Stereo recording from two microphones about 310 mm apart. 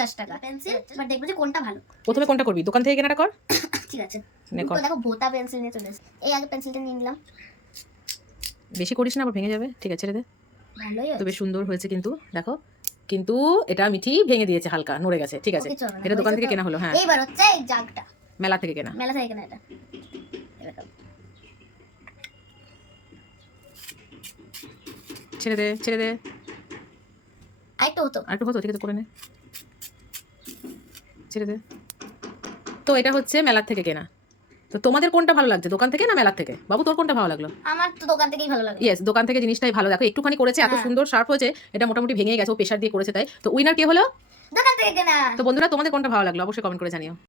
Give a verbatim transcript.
পঞ্চাশ টাকা পেন্সিল। এবার দেখবো যে কোনটা ভালো। প্রথমে কোনটা করবি? দোকান থেকে কেনাটা কর। ঠিক আছে, দেখো ভোতা পেন্সিল নিয়ে চলে এসেছি। এই আগে পেন্সিলটা নিয়ে নিলাম। বেশি করিস না, আবার ভেঙে যাবে। ঠিক আছে, ছেড়ে দে। ভালোই হয়েছে, তবে সুন্দর হয়েছে কিন্তু দেখো। কিন্তু এটা মিঠি ভেঙে দিয়েছে, হালকা নড়ে গেছে। ঠিক আছে, এটা দোকান থেকে কেনা হলো। হ্যাঁ, এইবার হচ্ছে এই জাগটা মেলা থেকে কেনা। মেলা থেকে কেনা এটা। ছেড়ে দে, ছেড়ে দে। আরেকটু হতো, আরেকটু হতো। ঠিক আছে, করে নে, ছেড়ে দে। তো এটা হচ্ছে মেলার থেকে কেনা। তো তোমাদের কোনটা ভালো লাগছে, দোকান থেকে না মেলার থেকে? বাবু, তোর কোনটা ভালো লাগলো? আমার তো দোকান থেকেই ভালো লাগলো। ইয়েস, দোকান থেকে জিনিসটাই ভালো। দেখো একটুখানি করেছে, এত সুন্দর শার্প হয়েছে। এটা মোটামুটি ভেঙে গেছে, ও প্রেসার দিয়ে করেছে তাই। তো উইনার কে হলো? দোকান থেকে কেনা। তো বন্ধুরা, তোমাদের কোনটা ভালো লাগলো অবশ্যই কমেন্ট করে জানিও।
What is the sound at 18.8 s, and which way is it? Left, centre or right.
Speech, centre.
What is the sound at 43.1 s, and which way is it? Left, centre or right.
A child's voice, centre.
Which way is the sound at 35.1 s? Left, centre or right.
Left.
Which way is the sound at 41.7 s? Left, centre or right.
Left.